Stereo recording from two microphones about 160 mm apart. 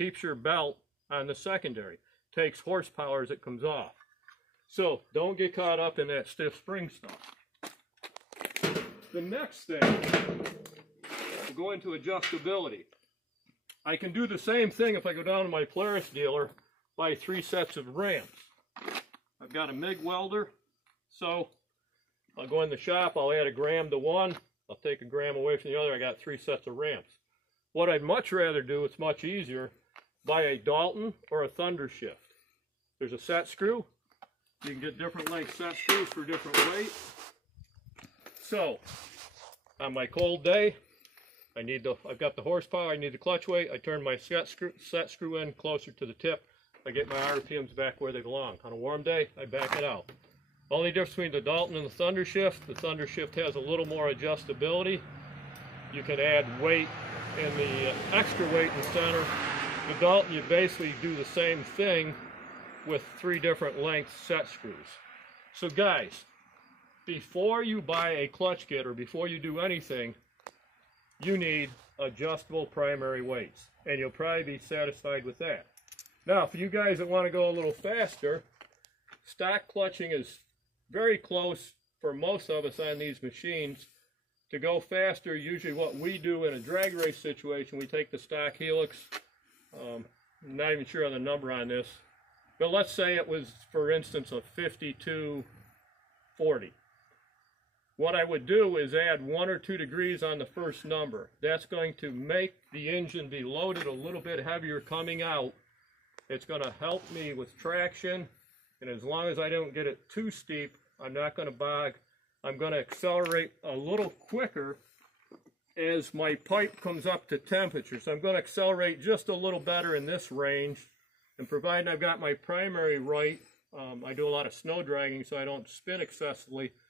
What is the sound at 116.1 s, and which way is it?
Speech, 15° right (ahead or behind).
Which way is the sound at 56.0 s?
10° right (ahead or behind).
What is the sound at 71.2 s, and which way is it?
Speech, 15° right (ahead or behind).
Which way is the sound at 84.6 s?
15° right (ahead or behind).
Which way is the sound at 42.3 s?
5° right (ahead or behind).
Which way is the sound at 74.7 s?
15° right (ahead or behind).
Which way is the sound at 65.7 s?
10° right (ahead or behind).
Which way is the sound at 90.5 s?
15° right (ahead or behind).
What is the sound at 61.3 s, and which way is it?
Speech, 10° right (ahead or behind).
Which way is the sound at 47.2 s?
20° right (ahead or behind).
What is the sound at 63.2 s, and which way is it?
Speech, 20° right (ahead or behind).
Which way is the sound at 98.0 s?
10° right (ahead or behind).